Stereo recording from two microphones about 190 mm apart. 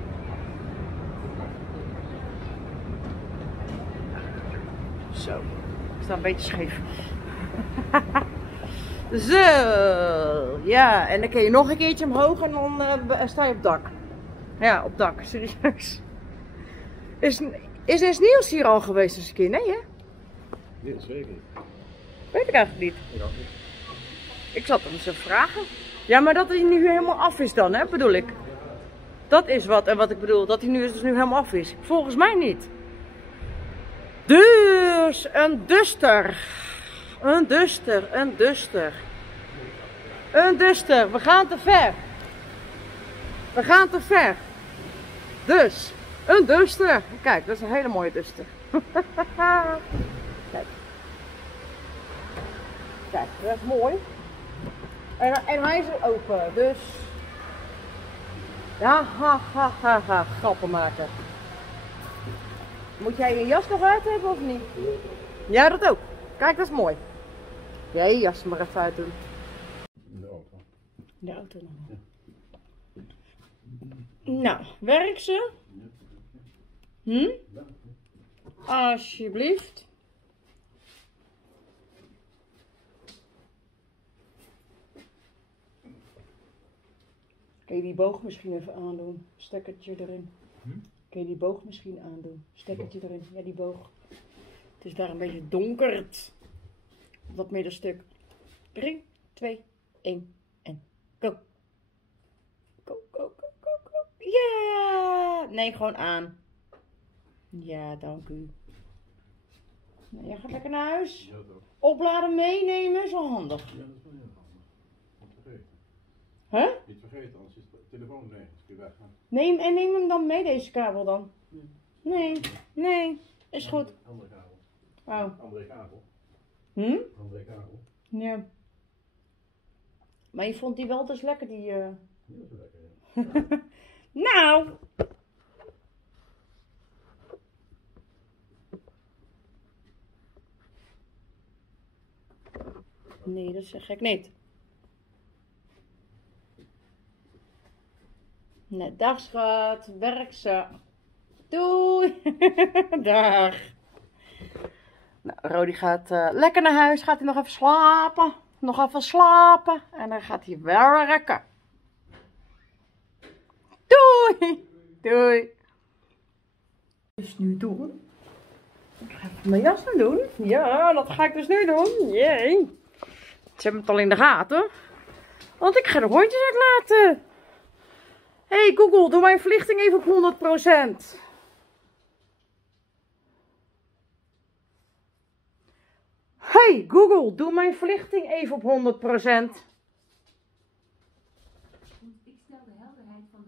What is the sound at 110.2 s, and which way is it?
A woman's voice, 35° left (ahead or behind).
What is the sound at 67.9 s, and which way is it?
Speech, 20° right (ahead or behind).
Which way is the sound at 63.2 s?
10° right (ahead or behind).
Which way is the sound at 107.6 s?
35° left (ahead or behind).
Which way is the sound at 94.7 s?
35° left (ahead or behind).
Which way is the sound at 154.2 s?
35° left (ahead or behind).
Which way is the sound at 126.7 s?
30° left (ahead or behind).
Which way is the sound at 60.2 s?
25° right (ahead or behind).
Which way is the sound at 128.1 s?
35° left (ahead or behind).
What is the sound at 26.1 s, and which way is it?
A man's voice, 10° right (ahead or behind).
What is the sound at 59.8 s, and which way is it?
Speech, 5° right (ahead or behind).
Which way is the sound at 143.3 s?
35° left (ahead or behind).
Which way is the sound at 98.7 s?
35° left (ahead or behind).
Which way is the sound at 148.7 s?
35° left (ahead or behind).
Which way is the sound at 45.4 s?
5° right (ahead or behind).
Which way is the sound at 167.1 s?
10° left (ahead or behind).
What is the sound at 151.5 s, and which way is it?
Speech, 30° left (ahead or behind).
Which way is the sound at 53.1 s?
10° left (ahead or behind).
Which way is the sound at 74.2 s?
35° left (ahead or behind).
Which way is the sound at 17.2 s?
5° left (ahead or behind).